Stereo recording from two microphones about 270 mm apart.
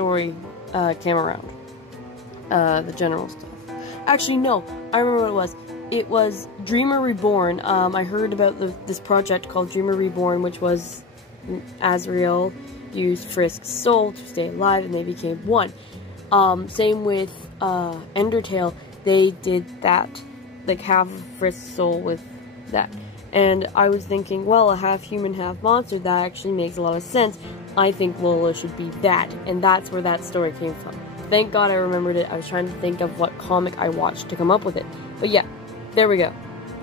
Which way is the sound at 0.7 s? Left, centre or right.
Left.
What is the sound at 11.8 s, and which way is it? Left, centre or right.
A woman's voice, left.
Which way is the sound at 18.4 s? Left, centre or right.
Centre.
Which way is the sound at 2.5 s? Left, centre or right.
Left.